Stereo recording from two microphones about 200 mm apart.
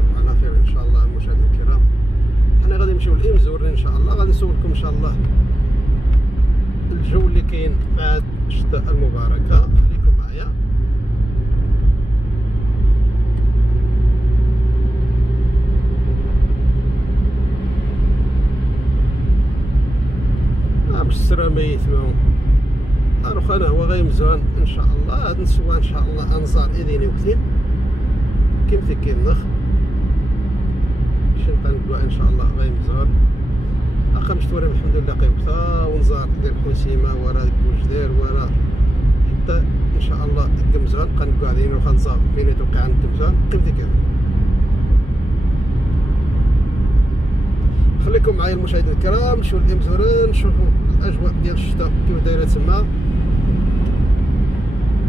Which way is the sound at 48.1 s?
35° left (ahead or behind).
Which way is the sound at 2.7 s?
30° left (ahead or behind).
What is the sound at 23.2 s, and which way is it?
Speech, 30° left (ahead or behind).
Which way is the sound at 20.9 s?
30° left (ahead or behind).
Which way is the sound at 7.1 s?
35° left (ahead or behind).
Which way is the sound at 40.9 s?
30° left (ahead or behind).